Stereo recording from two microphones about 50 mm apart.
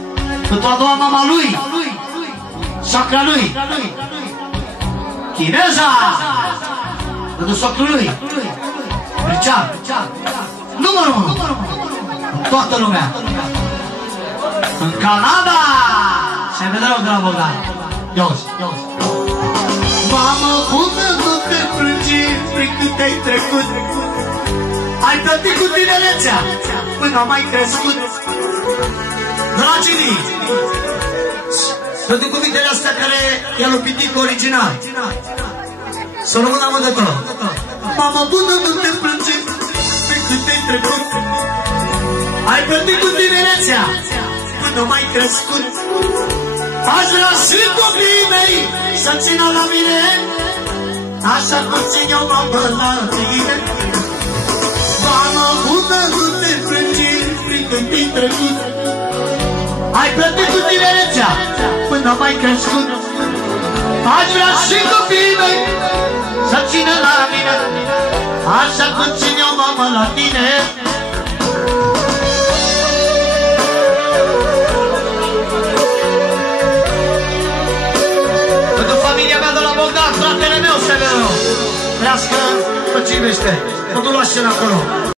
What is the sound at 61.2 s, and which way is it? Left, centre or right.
Speech, centre.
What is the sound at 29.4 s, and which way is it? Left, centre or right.
Speech, left.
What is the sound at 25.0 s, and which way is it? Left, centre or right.
Music, left.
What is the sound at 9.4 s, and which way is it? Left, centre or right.
A man's voice, left.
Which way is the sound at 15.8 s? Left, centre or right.
Centre.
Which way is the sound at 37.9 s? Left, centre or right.
Left.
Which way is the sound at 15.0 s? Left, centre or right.
Centre.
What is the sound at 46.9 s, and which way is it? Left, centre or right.
Music, left.